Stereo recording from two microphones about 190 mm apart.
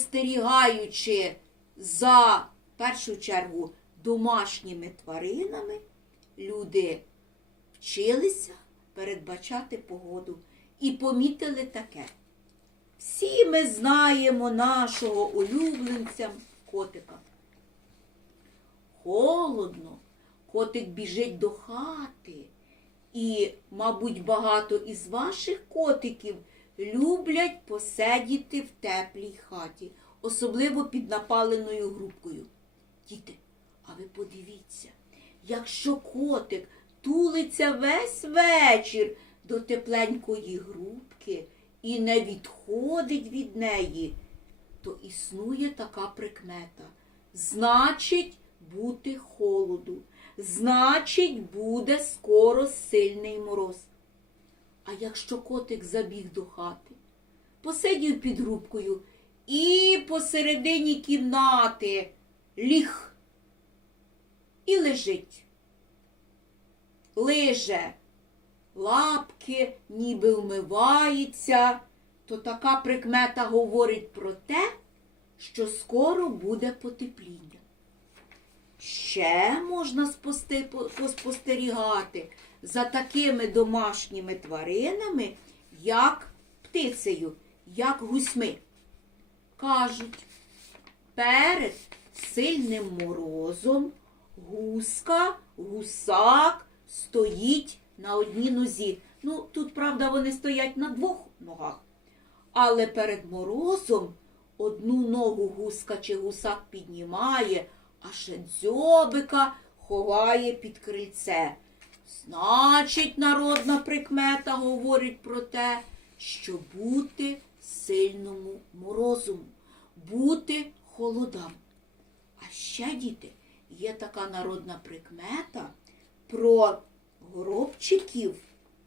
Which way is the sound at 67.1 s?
20° right (ahead or behind).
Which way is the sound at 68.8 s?
20° right (ahead or behind).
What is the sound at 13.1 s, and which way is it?
Speech, 20° right (ahead or behind).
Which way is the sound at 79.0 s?
15° right (ahead or behind).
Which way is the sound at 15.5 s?
5° right (ahead or behind).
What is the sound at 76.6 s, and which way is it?
Speech, 20° right (ahead or behind).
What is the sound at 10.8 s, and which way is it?
Speech, 20° right (ahead or behind).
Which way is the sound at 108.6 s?
20° right (ahead or behind).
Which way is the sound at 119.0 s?
20° right (ahead or behind).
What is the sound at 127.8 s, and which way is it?
Speech, 20° right (ahead or behind).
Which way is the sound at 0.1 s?
20° right (ahead or behind).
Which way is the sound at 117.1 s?
20° right (ahead or behind).